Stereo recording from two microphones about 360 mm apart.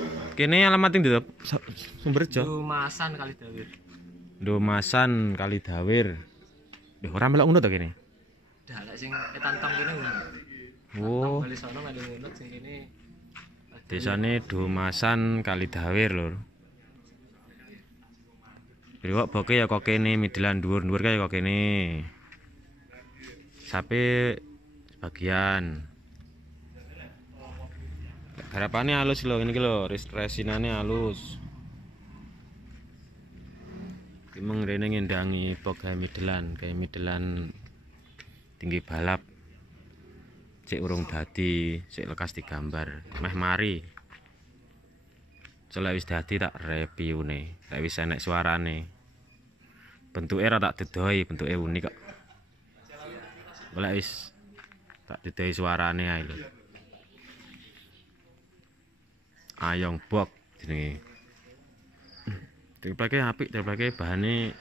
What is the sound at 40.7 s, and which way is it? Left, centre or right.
Speech, centre.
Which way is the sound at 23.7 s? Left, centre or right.
Centre.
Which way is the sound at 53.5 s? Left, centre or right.
Centre.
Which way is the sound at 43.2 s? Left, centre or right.
Centre.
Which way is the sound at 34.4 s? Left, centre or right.
Centre.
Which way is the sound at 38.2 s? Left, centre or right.
Centre.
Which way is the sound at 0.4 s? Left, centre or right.
Centre.